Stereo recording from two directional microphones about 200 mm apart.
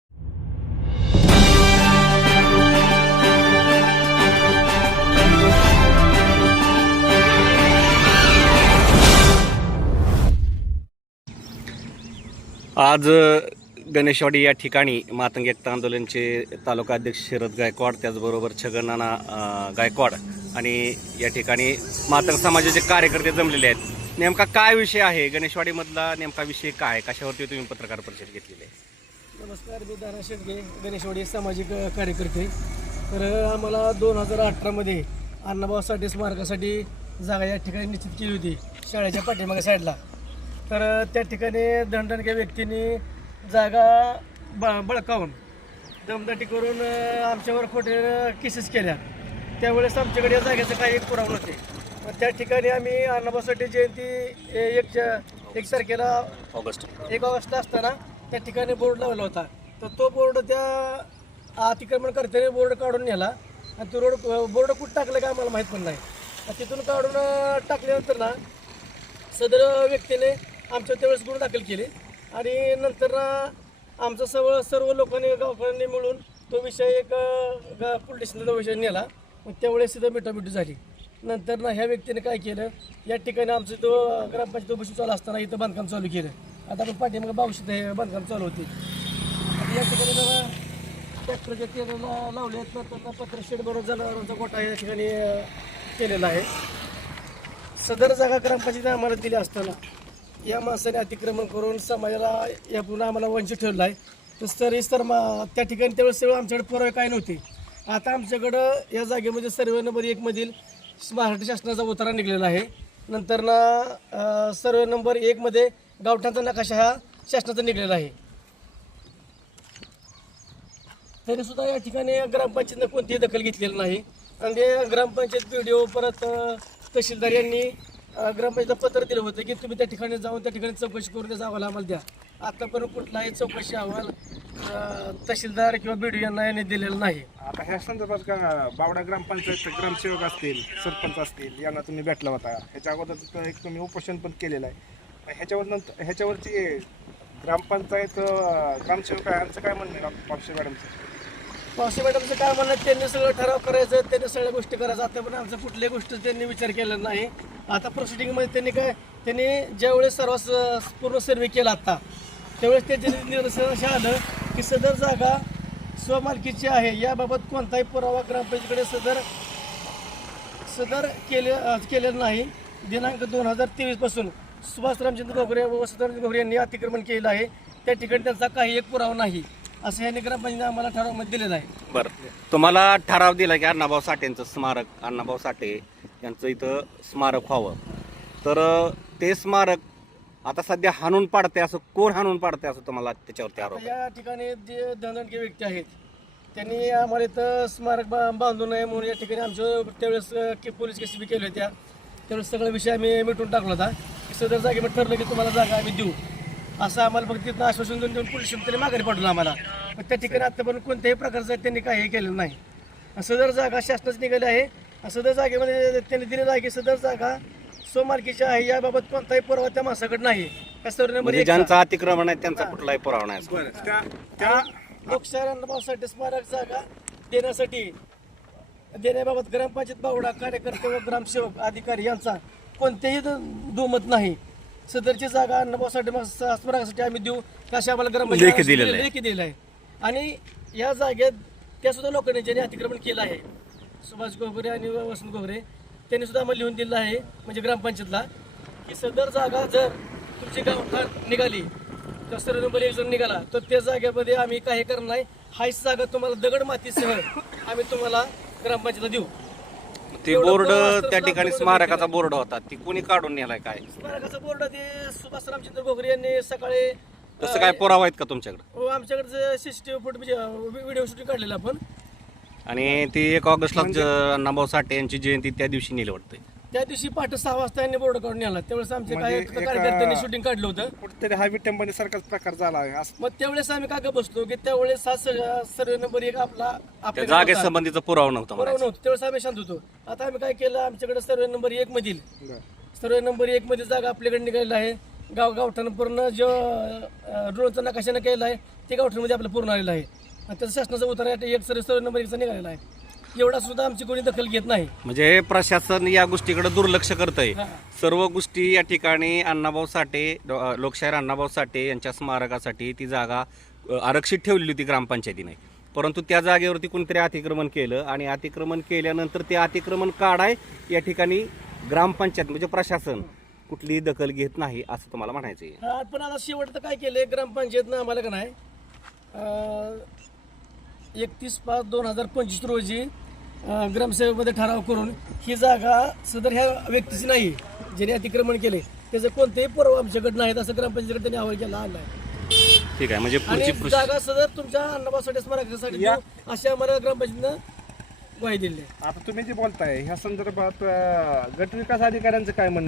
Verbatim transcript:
आज गणेशवाडी या ठिकाणी मातंग एकता आंदोलनचे तालुका अध्यक्ष शरद गायकवाड, त्याचबरोबर छगननाना गायकवाड आणि या ठिकाणी मातंग समाजाचे कार्यकर्ते जमलेले आहेत. नेमका काय विषय आहे, गणेशवाडीमधला नेमका विषय काय, कशावरती तुम्ही पत्रकार परिषद घेतलेली आहे? नमस्कार, मी दारा शेटगे, गणेशवाडी सामाजिक कार्यकर्ते. तर आम्हाला दोन हजार अठरामध्ये अण्णाभाऊ साठे स्मारकासाठी जागा या ठिकाणी निश्चित केली होती, शाळेच्या पाठीमागे साईडला. तर त्या ठिकाणी दणदणक्या व्यक्तींनी जागा ब बळकावून दमदाटी करून आमच्यावर खोटे केसेस केल्या. त्यावेळेस आमच्याकडे या जागेचं काही पुरावा नव्हते. मग त्या ठिकाणी आम्ही अण्णाभाऊ साठे जयंती एक एक तारखेला ऑगस्ट एक ऑगस्टला असताना त्या ठिकाणी बोर्ड लावला होता. तर तो बोर्ड त्या अतिक्रमणकर्त्याने बोर्ड काढून नेला आणि तो रोड बोर्ड कुठं टाकलं काय आम्हाला माहीत पण नाही. तिथून काढून टाकल्यानंतर ना सदर व्यक्तीने आमच्या त्यावेळेस गुन्हा दाखल केले आणि नंतर आमचा सर्व सर्व लोकांनी गावकऱ्यांनी मिळून तो विषय एक पोलीस स्टेशनला विषय नेला. मग त्यावेळेस तिथं मिठामिठी झाली. नंतर ना ह्या व्यक्तीने काय केलं, या ठिकाणी आमचं तो ग्रामपंचायत उपोषण चालू असताना इथं बांधकाम चालू केलं. आता आपण पाठीमागे बावशीत हे बांधकाम चालू होते. आता या ठिकाणी जरा ट्रॅक्टरच्या तेलाला लावले आहेत. नंतर पत्र शेड बरोबर जनावरांचा गोठा या ठिकाणी केलेला आहे. सदर जागा ग्रामपंचायतीने आम्हाला दिली असताना या माणसाने अतिक्रमण करून समाजाला या पुन्हा आम्हाला वंचित ठेवलं आहे. तर तर मा त्या ठिकाणी त्यावेळेस सगळं आमच्याकडे पुरावे काय नव्हते. आता आमच्याकडं या जागेमध्ये सर्वे नंबर एकमधील महाराष्ट्र शासनाचा उतारा निघलेला आहे. नंतर ना सर्वे नंबर एकमध्ये गावठाणचा नकाशा हा शासनाचा निघलेला आहे. तरीसुद्धा या ठिकाणी ग्रामपंचायतीनं कोणतीही दखल घेतलेली नाही. आणि ग्रामपंचायत पी डी ओ परत तहसीलदार यांनी ग्रामपंचायतीला पत्र दिलं होतं की तुम्ही त्या ठिकाणी जाऊन त्या ठिकाणी चौकशी करून त्याचा अहवाल आम्हाला द्या. आतापर्यंत कुठलाही चौकशी अहवाल तहसीलदार किंवा बी डी ओ यांना यांनी दिलेला नाही. आता ह्या संदर्भात का बावडा ग्रामपंचायत ग्रामसेवक असतील, सरपंच असतील, यांना तुम्ही भेटला होता. ह्याच्या अगोदर एक तुम्ही उपोषण पण केलेलं आहे. ह्याच्यावर नंतर ह्याच्यावरती ग्रामपंचायत ग्रामसेवक यांचं काय म्हणणं आहे? पावसे मॅडमचं पावसे मॅडमचं काय म्हणणं, त्यांनी सगळं ठराव करायचं, त्यांनी सगळ्या गोष्टी करायचं. आता पण आमचं कुठल्याही गोष्टी त्यांनी विचार केलेला नाही. आता प्रोसिडिंगमध्ये त्यांनी काय त्यांनी ज्यावेळेस सर्व पूर्ण सर्वे केला आता त्यावेळेस त्याचे निदर्शनास आलं की सदर जागा स्वमालकीची आहे. याबाबत कोणताही पुरावा ग्रामपंचायतीकडे सदर सदर केले केलेला नाही. दिनांक दोन हजार तेवीसपासून सुभाष रामचंद्र घोगरे व वसंतराव घोगरे यांनी अतिक्रमण केलेलं आहे. त्या ठिकाणी त्यांचा काही एक पुरावा नाही असं यांनी ग्रामपंचायतीने आम्हाला ठरावामध्ये दिलेलं आहे. बरं, तुम्हाला ठराव दिला की अण्णाभाऊ साठेंचं स्मारक, अण्णाभाऊ साठे यांचं इथं स्मारक व्हावं. तर ते स्मारक आता सध्या हाणून पाडते, असं कोण हाणून पाडते असं तुम्हाला त्याच्यावरती आरोप? या ठिकाणी जे धनदणके व्यक्ती आहेत त्यांनी आम्हाला इथं स्मारक बा बांधू नये म्हणून या ठिकाणी आमच्या त्यावेळेस की पोलीस केसी बी केल्या होत्या. त्यावेळेस सगळा विषय आम्ही मिटून टाकला होता की सदर जागेमध्ये ठरलं की तुम्हाला जागा आम्ही देऊ असं आम्हाला फक्त तिथं आश्वासन देऊन देऊन पोलीस त्यांनी माघारी पाठवलं आम्हाला. पण त्या ठिकाणी आत्तापर्यंत कोणत्याही प्रकारचं त्यांनी काही हे केलेलं नाही. सदर जागा शासनाच निघाली आहे. सदर जागेमध्ये त्यांनी दिलेलं आहे की सदर जागा स्वमालकीची आहे याबाबत कोणताही पुरावा त्या माणसाकडे नाही. म्हणजे ज्यांचं अतिक्रमण आहे त्यांचा कुठलाही पुरावा नाही. त्या लोकशाहीसाठी स्मारक जागा देण्यासाठी देण्याबाबत ग्रामपंचायत बावडा कार्यकर्ते व ग्रामसेवक अधिकारी यांचा कोणतेही दुमत नाही. सदरची जागा अण्णाभाऊसाठी स्मारकासाठी आम्ही देऊ अशी आम्हाला ग्रामपंचायत लेखी दिलेलं आहे. आणि या जागेत त्या सुद्धा लोकांनी ज्यांनी अतिक्रमण केलं आहे सुभाष गोगरे आणि वसंत गोगरे त्यांनी सुद्धा आम्हाला लिहून दिलं आहे म्हणजे ग्रामपंचायतला की सदर जागा जर तुमची गावठाण निघाली तर सर्व नंबर एक जर निघाला तर त्या जागेमध्ये आम्ही काही करणार नाही. हाच जागा तुम्हाला दगड मातीसह आम्ही तुम्हाला ग्रामपंचायतला देऊ. ते बोर्ड त्या ठिकाणी स्मारकाचा बोर्ड होता ती कोणी काढून नेलाय काय? स्मारकाचा बोर्ड ते सुभाष रामचंद्र गोगरे यांनी सकाळी तसं काय पुरावा आहेत का तुमच्याकडे? हो आमच्याकडे सीसीटीव्ही फुटेज व्हिडिओ शूटिंग काढलेलं आपण. आणि ती एक ऑगस्टला अण्णाभाऊ साठे यांची जयंती त्या दिवशी नेली वाटते. त्या दिवशी पहाटे सहा वाजता यांनी बोर्ड काढून नेला. त्यावेळेस आमचे काही कार्यकर्त्यांनी शूटिंग काढलं होतं. कुठेतरी हा विटंबने सारखाच प्रकार झाला आहे. मग त्यावेळेस आम्ही काय बसलो की त्यावेळेस हा सर्व नंबर एक आपला आपल्या जागेसंबंधीचा पुरावा नव्हता पुरावा नव्हता त्यावेळेस आम्ही शांत होतो. आता आम्ही काय केलं आमच्याकडे सर्व नंबर एक मधील सर्व नंबर एक मध्ये जागा आपल्याकडे निघालेला आहे. गाव गावठाण पूर्ण जो ड्रोनचा नकाशाने केलेला आहे ते गावठाणमध्ये आपल्याला पूर्ण आलेलं आहे. आणि त्याचा शासनाचा उतार एक सर्व सर्व नंबर एकचा निघालेला आहे. एवढा सुद्धा आमची कोणी दखल घेत नाही. म्हणजे प्रशासन या गोष्टीकडे दुर्लक्ष करतंय. सर्व गोष्टी या ठिकाणी अण्णाभाऊ साठे लोकशाहीर अण्णाभाऊ साठे यांच्या स्मारकासाठी ती जागा आरक्षित ठेवलेली होती ग्रामपंचायतीने. परंतु त्या जागेवरती कोणतरी अतिक्रमण केलं आणि अतिक्रमण केल्यानंतर ते अतिक्रमण काढाय या ठिकाणी ग्रामपंचायत म्हणजे प्रशासन कुठलीही दखल घेत नाही असं तुम्हाला म्हणायचं आहे. पण आता शेवट तर काय केलंय ग्रामपंचायतनं आम्हाला का नाही एकतीस पाच दोन हजार पंचवीस रोजी ग्रामसेवेमध्ये ठराव करून ही जागा सदर ह्या व्यक्तीची नाही ज्याने अतिक्रमण केले त्याचं कोणतेही पुरावा आमच्याकडे नाहीत असं ग्रामपंचायतीकडे त्यांनी अहवाल केला आला आहे. ठीक आहे. म्हणजे जागा सदर तुमच्या अण्णाभाऊ साठे स्मारकासाठी अशी आम्हाला ग्रामपंचायतीनं ग्वाही दिली आहे. आता तुम्ही जे बोलताय ह्या संदर्भात गट विकास अधिकाऱ्यांचं काय म्हणणं?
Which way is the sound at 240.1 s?
25° left (ahead or behind).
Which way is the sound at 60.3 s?
35° left (ahead or behind).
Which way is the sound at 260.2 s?
Centre (ahead or behind).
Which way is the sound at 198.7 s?
20° left (ahead or behind).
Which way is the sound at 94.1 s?
40° right (ahead or behind).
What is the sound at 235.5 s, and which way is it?
A man's voice, 20° left (ahead or behind).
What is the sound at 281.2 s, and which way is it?
Speech, 55° left (ahead or behind).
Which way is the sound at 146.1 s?
65° left (ahead or behind).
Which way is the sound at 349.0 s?
50° left (ahead or behind).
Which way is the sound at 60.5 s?
15° left (ahead or behind).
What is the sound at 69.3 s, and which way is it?
Speech, 25° left (ahead or behind).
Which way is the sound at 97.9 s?
15° left (ahead or behind).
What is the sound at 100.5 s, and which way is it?
Speech, 35° left (ahead or behind).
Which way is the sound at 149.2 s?
Centre (ahead or behind).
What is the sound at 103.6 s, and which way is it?
Speech, 35° left (ahead or behind).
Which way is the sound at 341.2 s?
10° left (ahead or behind).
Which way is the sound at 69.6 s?
Centre (ahead or behind).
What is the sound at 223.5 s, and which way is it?
Speech, 55° left (ahead or behind).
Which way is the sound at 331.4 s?
25° left (ahead or behind).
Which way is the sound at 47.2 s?
5° left (ahead or behind).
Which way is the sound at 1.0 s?
Centre (ahead or behind).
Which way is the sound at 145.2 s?
60° left (ahead or behind).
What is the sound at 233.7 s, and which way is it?
A man's voice, 20° left (ahead or behind).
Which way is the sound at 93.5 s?
30° right (ahead or behind).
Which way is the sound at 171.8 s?
25° left (ahead or behind).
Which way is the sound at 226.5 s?
25° left (ahead or behind).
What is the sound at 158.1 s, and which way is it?
Speech, centre (ahead or behind).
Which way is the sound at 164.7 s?
30° left (ahead or behind).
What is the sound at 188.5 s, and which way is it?
A man's voice, 5° right (ahead or behind).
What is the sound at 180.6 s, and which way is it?
A man's voice, 5° left (ahead or behind).